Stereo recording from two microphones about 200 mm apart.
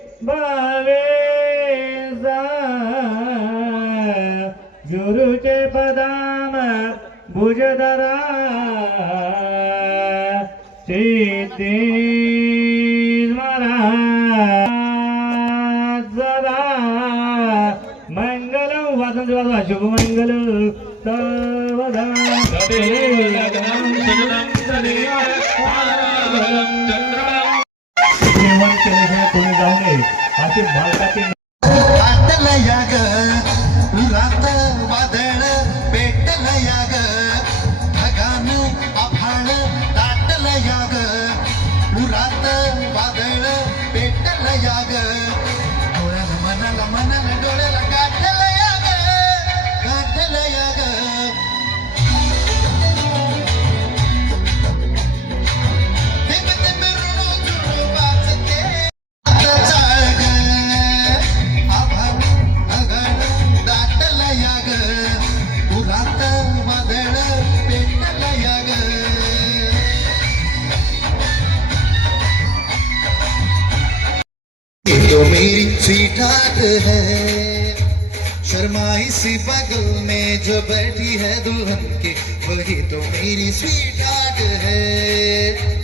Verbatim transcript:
भावे गुरुचे पदाम भुजधरा सिद्धी सदा मंगल वादन शुभ मंगल सर्वदा जेवण केल्याशिवाय कोणी जाऊ नये अशी भारताची रात वादळ पेटल याग ढगान आभाळ दाटल याग रात वादळ पेटल याग डोळ्याला मनाला मनाला डोळ्याला गाठल याग गाठल याग तो मेरी स्वीटहार्ट है शर्माई सी बगल में जो बैठी है दुल्हन के वही तो मेरी स्वीटहार्ट है।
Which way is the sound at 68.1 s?
40° left (ahead or behind).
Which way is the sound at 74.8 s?
30° left (ahead or behind).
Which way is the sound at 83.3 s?
35° left (ahead or behind).